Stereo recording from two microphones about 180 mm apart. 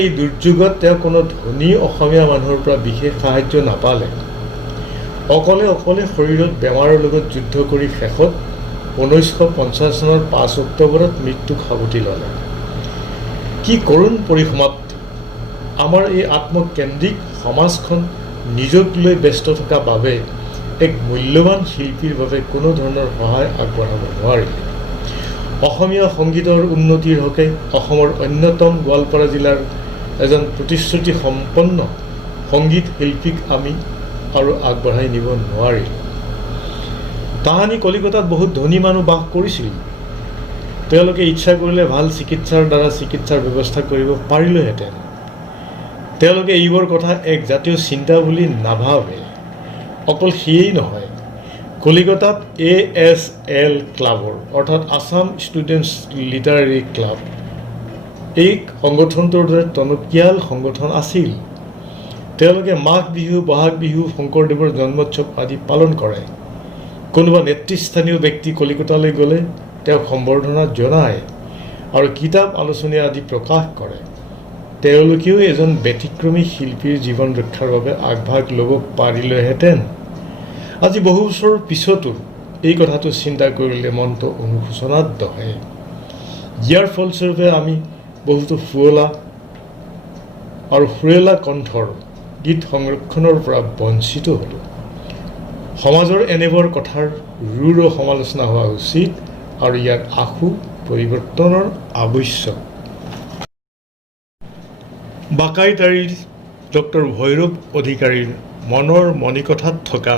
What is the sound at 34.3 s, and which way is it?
A man's voice, 55° right (ahead or behind).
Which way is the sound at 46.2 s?
45° right (ahead or behind).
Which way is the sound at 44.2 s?
40° right (ahead or behind).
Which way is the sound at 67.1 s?
45° right (ahead or behind).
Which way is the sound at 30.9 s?
50° right (ahead or behind).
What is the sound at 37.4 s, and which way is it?
Speech, 45° right (ahead or behind).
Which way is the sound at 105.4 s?
60° right (ahead or behind).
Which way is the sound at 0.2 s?
45° right (ahead or behind).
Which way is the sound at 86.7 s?
50° right (ahead or behind).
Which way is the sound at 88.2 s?
50° right (ahead or behind).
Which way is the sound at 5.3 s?
50° right (ahead or behind).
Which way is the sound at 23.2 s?
55° right (ahead or behind).